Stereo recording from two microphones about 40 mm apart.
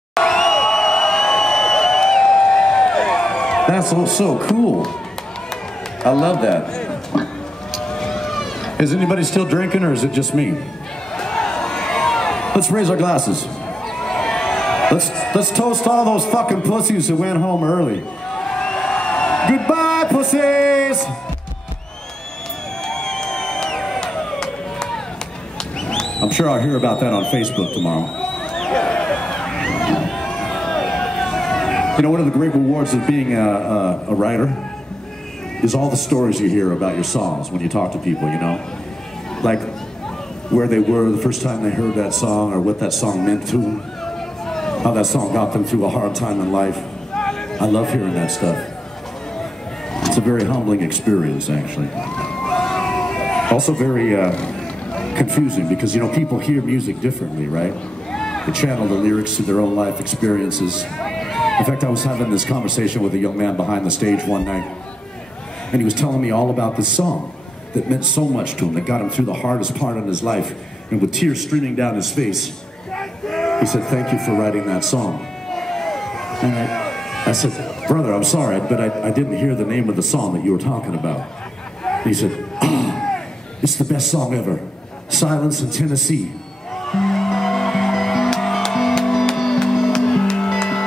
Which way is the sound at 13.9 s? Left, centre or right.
Centre.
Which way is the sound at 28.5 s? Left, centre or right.
Centre.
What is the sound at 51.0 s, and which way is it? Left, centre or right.
Speech, centre.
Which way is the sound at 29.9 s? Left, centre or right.
Centre.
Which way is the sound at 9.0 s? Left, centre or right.
Centre.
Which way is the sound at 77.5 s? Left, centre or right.
Centre.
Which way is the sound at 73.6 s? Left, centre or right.
Centre.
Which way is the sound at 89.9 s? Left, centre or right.
Centre.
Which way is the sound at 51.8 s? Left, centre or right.
Left.